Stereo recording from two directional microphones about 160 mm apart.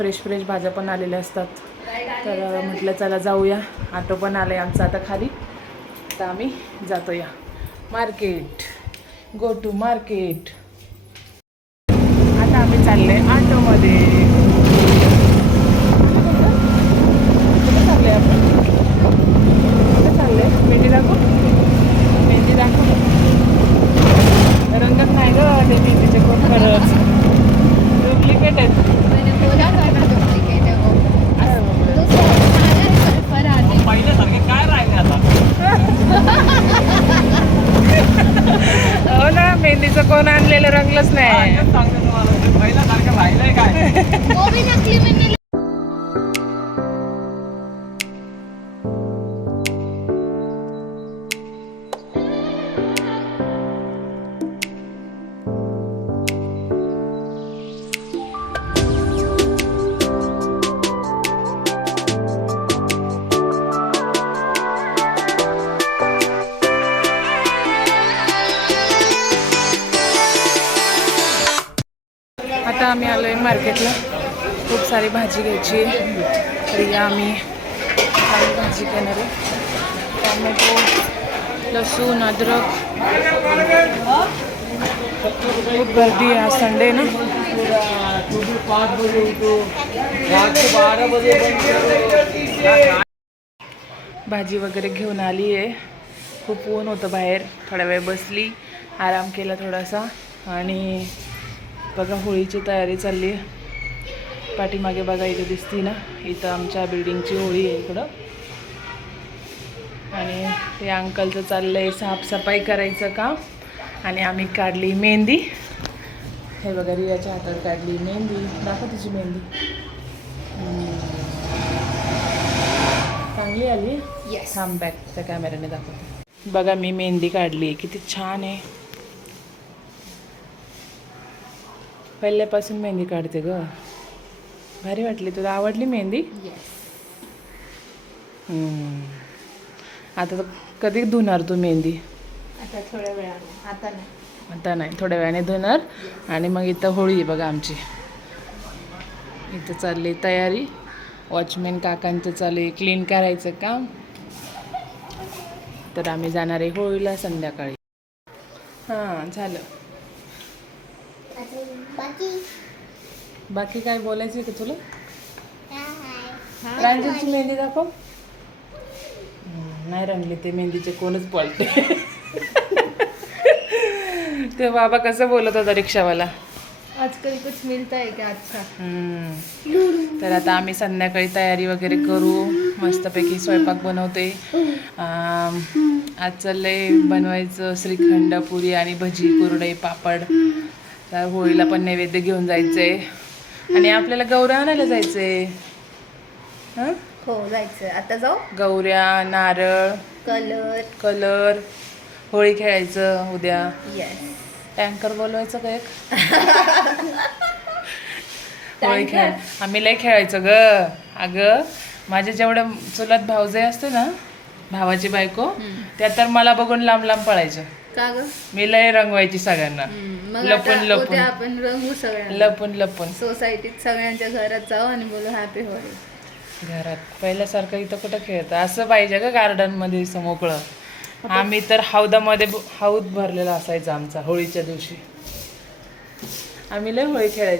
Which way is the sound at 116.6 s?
20° right (ahead or behind).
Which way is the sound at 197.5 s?
90° right.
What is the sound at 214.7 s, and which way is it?
A man's voice, 5° right (ahead or behind).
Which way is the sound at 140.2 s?
Centre (ahead or behind).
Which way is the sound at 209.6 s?
Centre (ahead or behind).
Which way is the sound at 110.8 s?
5° right (ahead or behind).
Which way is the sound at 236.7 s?
10° right (ahead or behind).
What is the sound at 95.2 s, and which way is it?
Speech, 5° right (ahead or behind).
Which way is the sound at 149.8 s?
5° left (ahead or behind).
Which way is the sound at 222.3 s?
5° right (ahead or behind).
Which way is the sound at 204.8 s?
15° right (ahead or behind).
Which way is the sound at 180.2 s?
5° right (ahead or behind).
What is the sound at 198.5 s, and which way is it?
Speech, 10° right (ahead or behind).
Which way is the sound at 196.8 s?
10° right (ahead or behind).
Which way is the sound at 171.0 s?
30° right (ahead or behind).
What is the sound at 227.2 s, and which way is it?
Speech, 5° right (ahead or behind).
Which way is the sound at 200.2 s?
90° right.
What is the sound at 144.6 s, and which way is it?
A woman's voice, centre (ahead or behind).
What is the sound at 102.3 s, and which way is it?
A woman's voice, centre (ahead or behind).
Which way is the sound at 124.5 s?
15° right (ahead or behind).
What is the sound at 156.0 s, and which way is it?
A woman's voice, centre (ahead or behind).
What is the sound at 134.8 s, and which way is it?
Speech, 5° right (ahead or behind).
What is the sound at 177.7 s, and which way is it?
Speech, 90° right.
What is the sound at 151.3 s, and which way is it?
A woman's voice, 25° left (ahead or behind).